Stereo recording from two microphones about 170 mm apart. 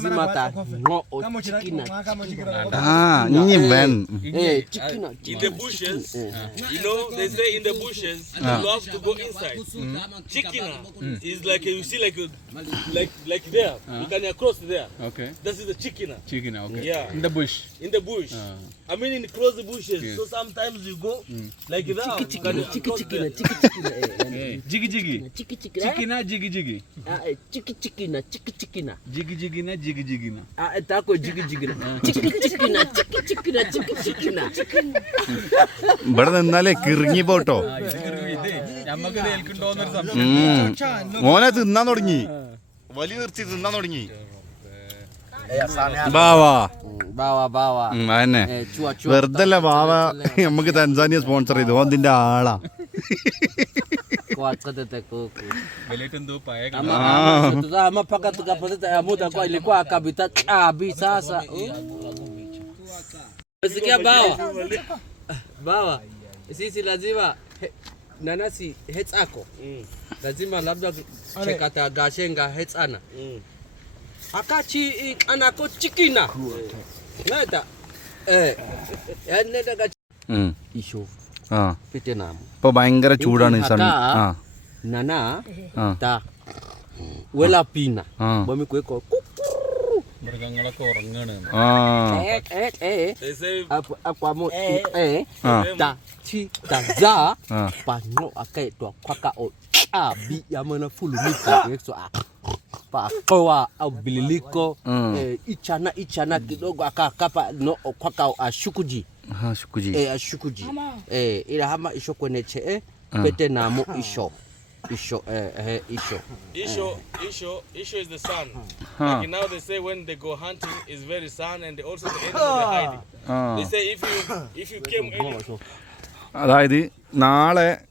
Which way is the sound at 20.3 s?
15° right (ahead or behind).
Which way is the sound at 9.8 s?
65° right (ahead or behind).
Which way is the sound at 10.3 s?
40° right (ahead or behind).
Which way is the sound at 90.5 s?
35° right (ahead or behind).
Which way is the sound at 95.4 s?
15° left (ahead or behind).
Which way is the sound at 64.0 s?
55° left (ahead or behind).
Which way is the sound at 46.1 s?
5° left (ahead or behind).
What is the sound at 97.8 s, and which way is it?
Speech, 35° right (ahead or behind).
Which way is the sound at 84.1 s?
15° left (ahead or behind).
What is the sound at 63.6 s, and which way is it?
Speech, 55° left (ahead or behind).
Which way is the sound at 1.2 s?
90° right.